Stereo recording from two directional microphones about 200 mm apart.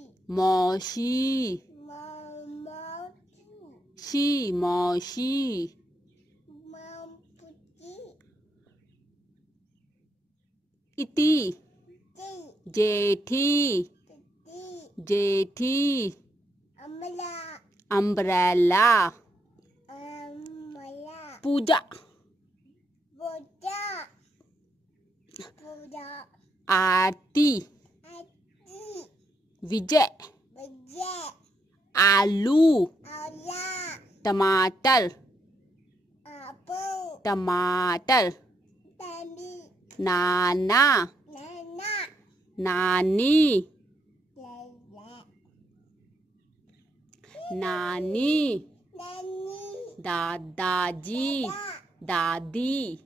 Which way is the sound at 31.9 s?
15° left (ahead or behind).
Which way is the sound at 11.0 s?
15° left (ahead or behind).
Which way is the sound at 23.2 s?
30° left (ahead or behind).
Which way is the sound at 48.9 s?
25° left (ahead or behind).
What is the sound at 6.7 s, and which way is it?
Child singing, 35° left (ahead or behind).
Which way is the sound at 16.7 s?
30° left (ahead or behind).